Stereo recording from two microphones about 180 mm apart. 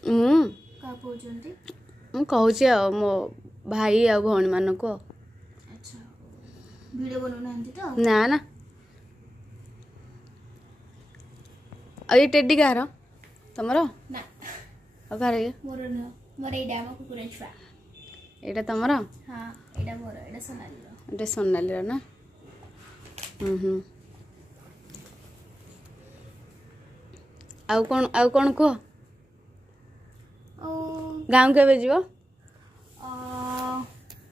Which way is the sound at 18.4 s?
Centre (ahead or behind).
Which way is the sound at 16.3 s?
40° right (ahead or behind).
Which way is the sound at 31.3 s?
5° right (ahead or behind).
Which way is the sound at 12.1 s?
Centre (ahead or behind).